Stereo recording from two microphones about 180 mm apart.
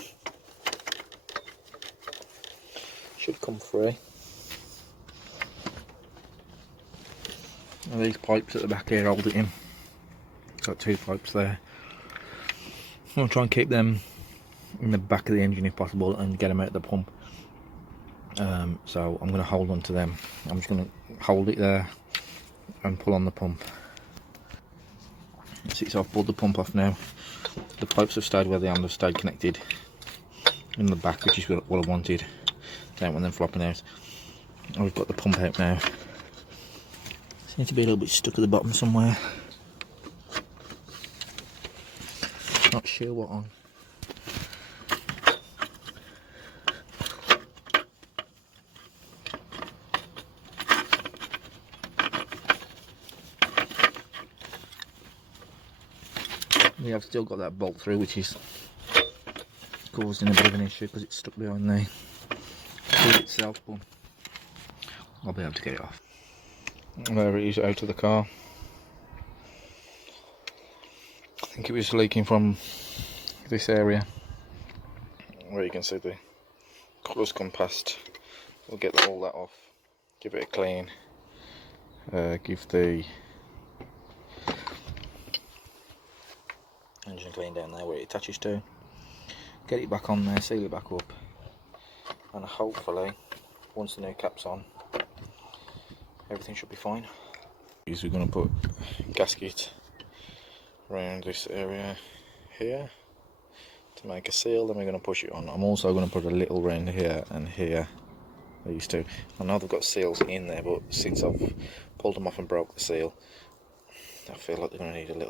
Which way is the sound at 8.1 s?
Centre (ahead or behind).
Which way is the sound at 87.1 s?
Centre (ahead or behind).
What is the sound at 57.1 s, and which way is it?
Speech, centre (ahead or behind).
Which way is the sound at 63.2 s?
5° left (ahead or behind).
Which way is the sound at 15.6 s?
20° right (ahead or behind).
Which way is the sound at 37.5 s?
25° left (ahead or behind).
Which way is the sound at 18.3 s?
20° right (ahead or behind).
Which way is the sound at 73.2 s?
5° right (ahead or behind).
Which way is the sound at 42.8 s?
25° right (ahead or behind).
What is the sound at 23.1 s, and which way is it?
Speech, 15° right (ahead or behind).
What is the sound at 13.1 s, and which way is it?
Speech, 30° right (ahead or behind).